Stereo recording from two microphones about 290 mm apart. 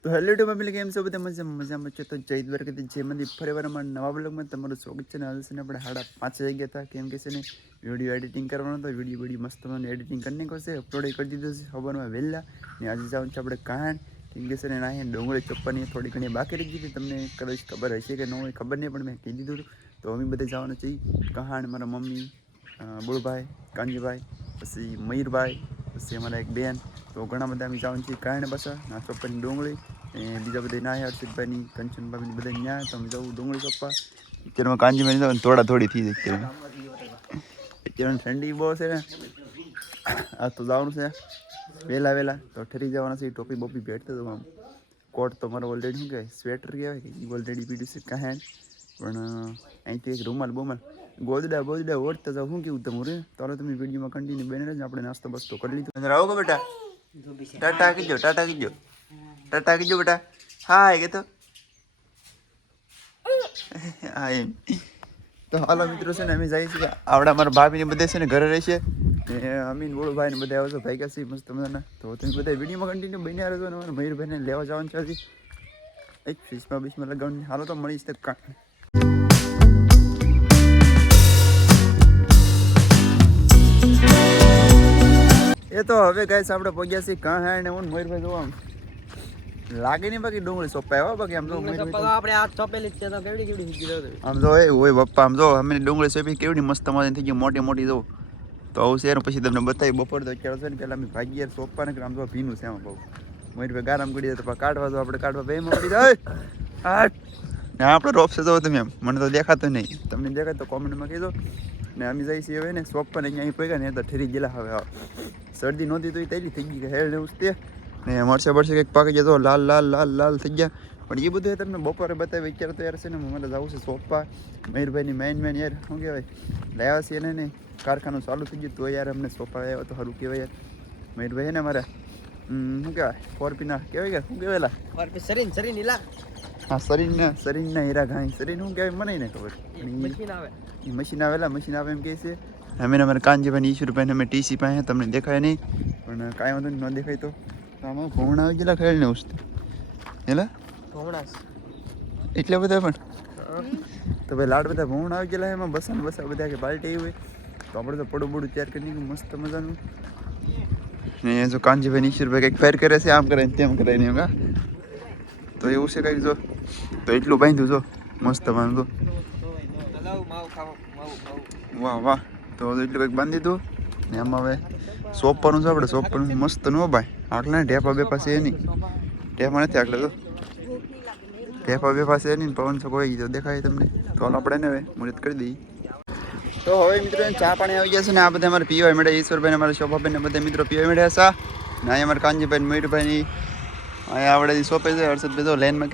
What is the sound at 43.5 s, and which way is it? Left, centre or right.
Speech, centre.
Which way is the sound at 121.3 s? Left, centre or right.
Centre.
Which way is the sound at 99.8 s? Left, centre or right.
Left.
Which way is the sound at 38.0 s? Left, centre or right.
Centre.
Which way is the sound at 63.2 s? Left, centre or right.
Centre.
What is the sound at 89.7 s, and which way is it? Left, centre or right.
Speech, centre.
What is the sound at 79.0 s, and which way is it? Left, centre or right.
Music, centre.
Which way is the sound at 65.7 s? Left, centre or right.
Centre.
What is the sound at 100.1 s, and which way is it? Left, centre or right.
Speech, centre.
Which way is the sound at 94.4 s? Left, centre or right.
Centre.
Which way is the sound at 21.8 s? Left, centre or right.
Centre.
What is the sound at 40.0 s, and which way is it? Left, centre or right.
Speech, centre.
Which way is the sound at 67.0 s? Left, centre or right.
Centre.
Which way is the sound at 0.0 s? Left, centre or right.
Centre.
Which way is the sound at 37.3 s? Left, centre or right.
Centre.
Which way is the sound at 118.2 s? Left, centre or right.
Centre.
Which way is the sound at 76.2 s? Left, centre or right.
Centre.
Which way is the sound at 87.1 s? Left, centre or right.
Centre.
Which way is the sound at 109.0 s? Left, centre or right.
Centre.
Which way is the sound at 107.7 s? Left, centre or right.
Centre.